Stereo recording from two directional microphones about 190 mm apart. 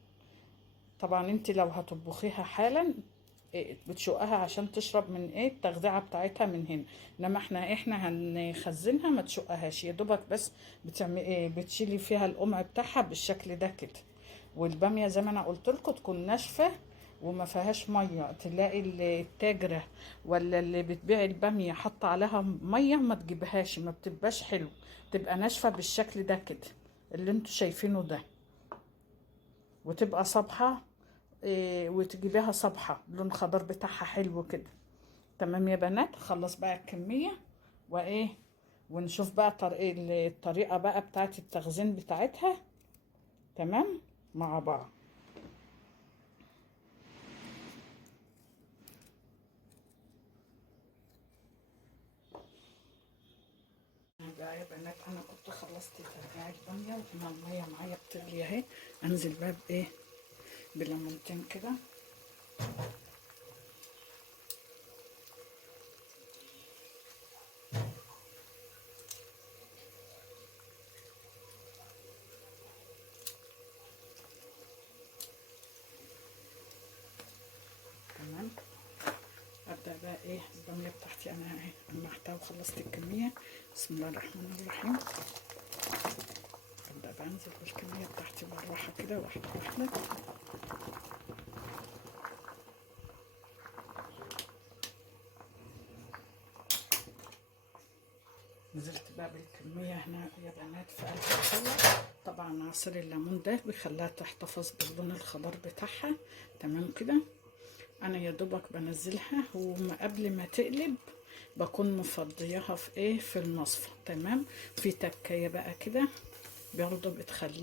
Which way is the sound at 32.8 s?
15° left (ahead or behind).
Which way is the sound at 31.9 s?
35° left (ahead or behind).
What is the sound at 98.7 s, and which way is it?
Speech, 15° left (ahead or behind).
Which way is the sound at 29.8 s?
30° left (ahead or behind).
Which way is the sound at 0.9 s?
35° left (ahead or behind).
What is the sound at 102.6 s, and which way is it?
Speech, 35° left (ahead or behind).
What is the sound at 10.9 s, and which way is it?
A woman's voice, 35° left (ahead or behind).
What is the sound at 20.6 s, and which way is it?
A woman's voice, centre (ahead or behind).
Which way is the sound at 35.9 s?
35° left (ahead or behind).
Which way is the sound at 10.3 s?
Centre (ahead or behind).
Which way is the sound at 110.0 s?
35° left (ahead or behind).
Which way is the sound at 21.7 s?
35° left (ahead or behind).